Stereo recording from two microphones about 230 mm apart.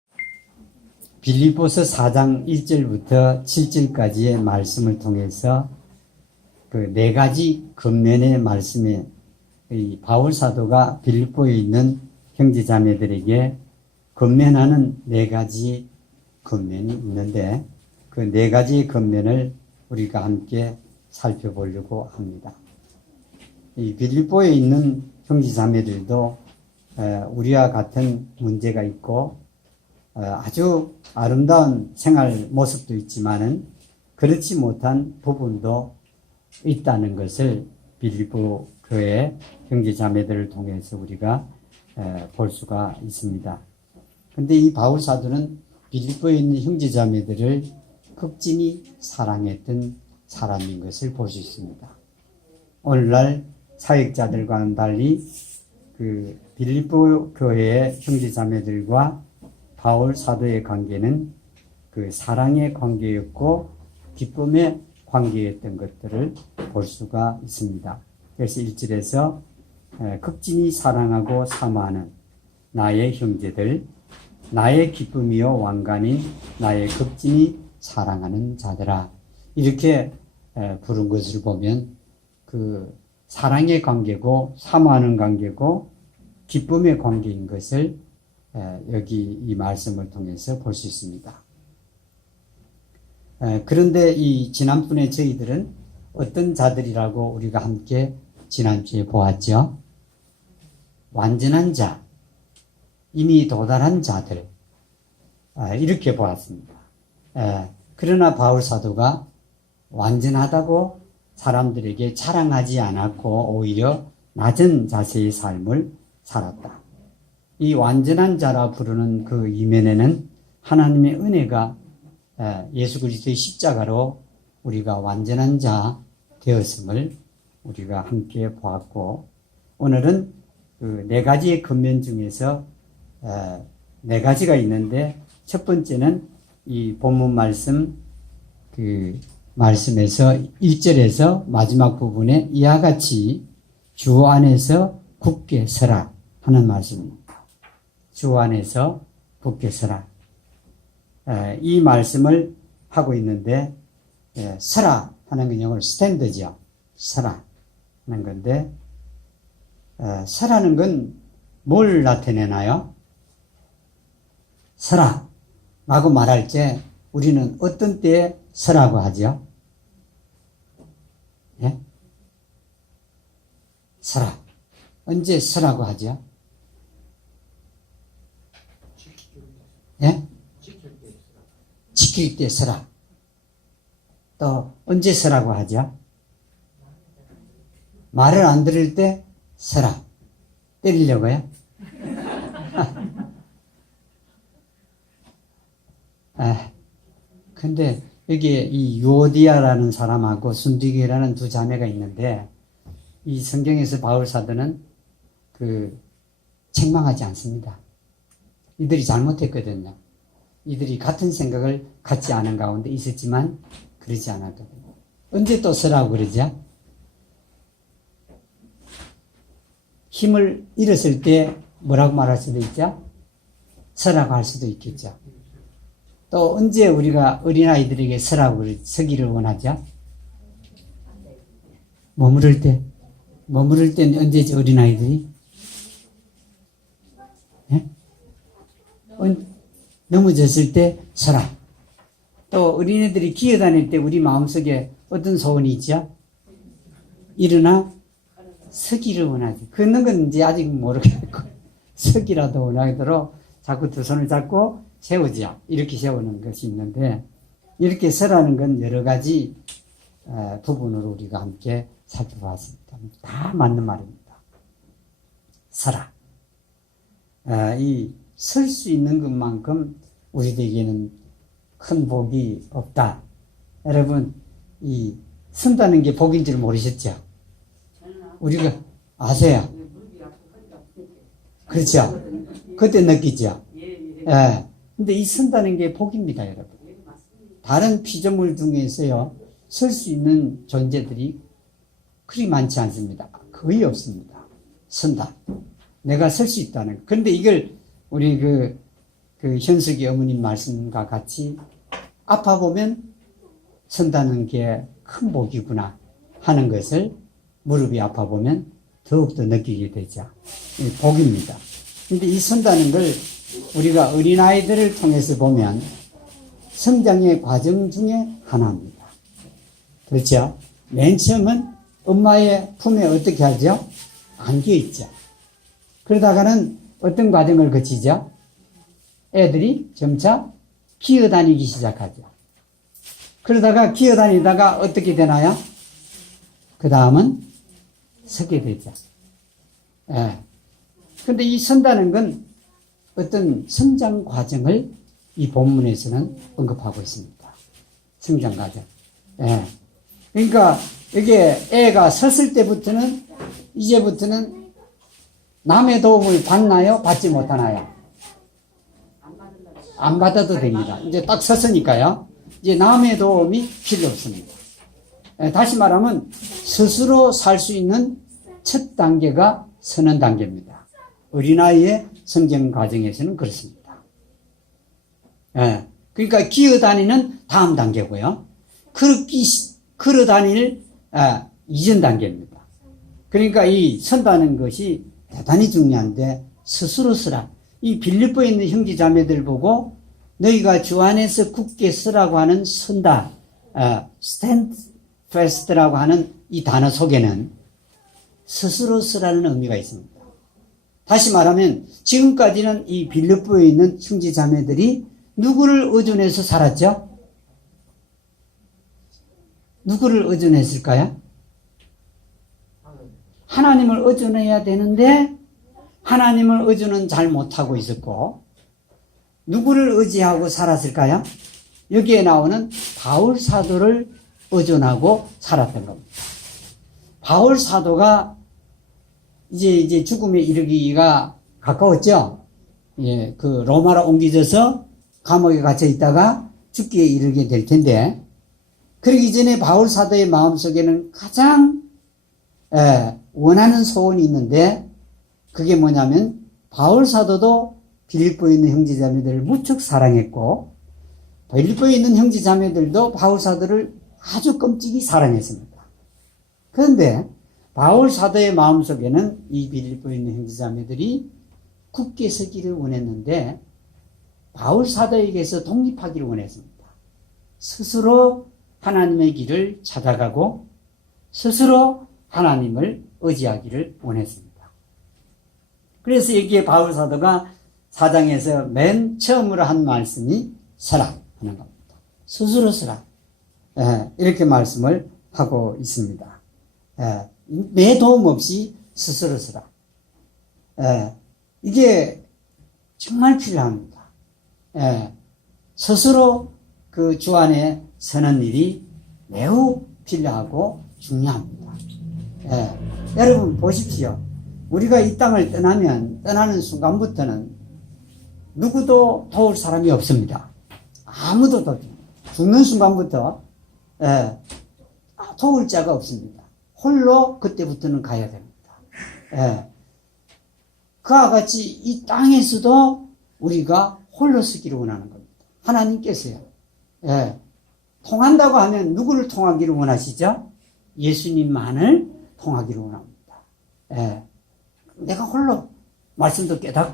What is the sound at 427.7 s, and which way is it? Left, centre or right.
Speech, left.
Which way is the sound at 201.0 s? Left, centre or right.
Left.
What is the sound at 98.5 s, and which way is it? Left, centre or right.
Speech, left.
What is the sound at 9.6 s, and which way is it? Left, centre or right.
Speech, left.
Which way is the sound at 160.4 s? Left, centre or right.
Left.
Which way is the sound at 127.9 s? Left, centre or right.
Left.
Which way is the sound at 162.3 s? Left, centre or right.
Left.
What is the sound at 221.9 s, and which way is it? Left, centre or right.
Speech, left.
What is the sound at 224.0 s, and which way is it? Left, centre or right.
Speech, left.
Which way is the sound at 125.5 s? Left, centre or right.
Left.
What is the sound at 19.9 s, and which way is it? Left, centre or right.
Speech, left.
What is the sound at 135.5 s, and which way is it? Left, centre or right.
Speech, left.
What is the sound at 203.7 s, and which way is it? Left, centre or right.
A man's voice, left.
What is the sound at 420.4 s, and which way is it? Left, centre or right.
Speech, left.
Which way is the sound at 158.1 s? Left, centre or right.
Left.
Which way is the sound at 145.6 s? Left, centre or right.
Left.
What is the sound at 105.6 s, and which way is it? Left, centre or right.
Speech, left.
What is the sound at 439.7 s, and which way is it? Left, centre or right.
Speech, left.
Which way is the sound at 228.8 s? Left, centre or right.
Left.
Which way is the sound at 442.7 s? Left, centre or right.
Left.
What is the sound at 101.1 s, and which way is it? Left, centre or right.
Speech, left.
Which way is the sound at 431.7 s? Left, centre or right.
Left.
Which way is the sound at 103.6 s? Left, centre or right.
Left.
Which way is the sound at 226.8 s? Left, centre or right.
Left.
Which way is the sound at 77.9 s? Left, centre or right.
Left.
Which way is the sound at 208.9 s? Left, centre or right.
Left.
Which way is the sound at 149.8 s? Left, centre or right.
Left.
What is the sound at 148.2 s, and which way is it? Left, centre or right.
Speech, left.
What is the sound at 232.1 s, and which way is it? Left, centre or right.
A man's voice, left.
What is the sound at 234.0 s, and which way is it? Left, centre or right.
Speech, left.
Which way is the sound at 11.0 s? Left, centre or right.
Left.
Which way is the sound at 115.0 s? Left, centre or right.
Left.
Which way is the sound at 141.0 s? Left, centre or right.
Left.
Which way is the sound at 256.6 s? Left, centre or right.
Left.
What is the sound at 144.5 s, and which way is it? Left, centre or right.
Speech, left.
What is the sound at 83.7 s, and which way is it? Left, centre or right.
Speech, left.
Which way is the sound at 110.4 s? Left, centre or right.
Left.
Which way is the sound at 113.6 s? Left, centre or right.
Left.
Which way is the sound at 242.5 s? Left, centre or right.
Left.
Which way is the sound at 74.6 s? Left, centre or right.
Left.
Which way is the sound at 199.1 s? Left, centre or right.
Left.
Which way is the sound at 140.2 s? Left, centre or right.
Left.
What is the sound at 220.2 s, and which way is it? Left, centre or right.
Speech, left.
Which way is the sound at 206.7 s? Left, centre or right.
Left.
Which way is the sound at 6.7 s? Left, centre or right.
Left.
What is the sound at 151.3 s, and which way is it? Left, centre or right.
Speech, left.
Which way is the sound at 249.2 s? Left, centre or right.
Left.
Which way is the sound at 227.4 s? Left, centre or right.
Left.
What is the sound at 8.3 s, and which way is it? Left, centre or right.
Speech, left.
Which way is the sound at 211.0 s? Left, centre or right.
Left.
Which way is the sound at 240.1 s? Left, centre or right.
Left.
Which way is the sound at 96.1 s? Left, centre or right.
Left.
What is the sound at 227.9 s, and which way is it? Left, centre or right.
Speech, left.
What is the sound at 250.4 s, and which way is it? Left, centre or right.
Speech, left.